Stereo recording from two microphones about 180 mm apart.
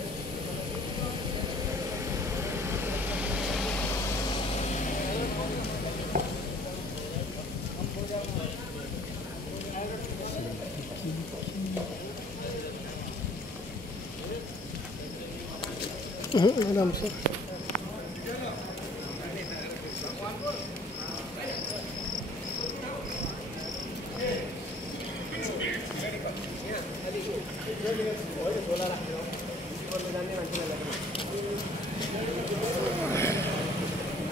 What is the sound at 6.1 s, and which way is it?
Stir, 50° right (ahead or behind).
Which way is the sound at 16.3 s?
25° left (ahead or behind).